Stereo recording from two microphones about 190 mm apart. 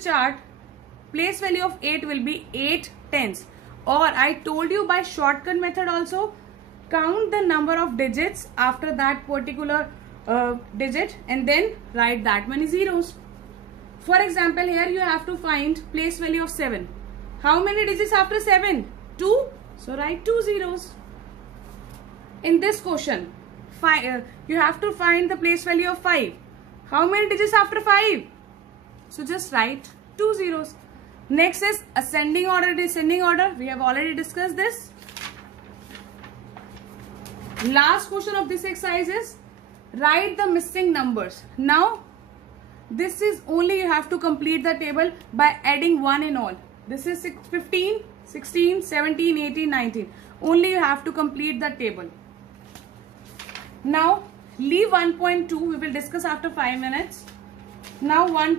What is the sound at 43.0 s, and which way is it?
A woman's voice, 15° right (ahead or behind).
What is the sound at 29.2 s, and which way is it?
A woman's voice, 10° right (ahead or behind).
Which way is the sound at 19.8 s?
25° right (ahead or behind).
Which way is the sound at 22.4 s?
25° right (ahead or behind).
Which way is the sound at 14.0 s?
25° right (ahead or behind).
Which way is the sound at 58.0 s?
10° right (ahead or behind).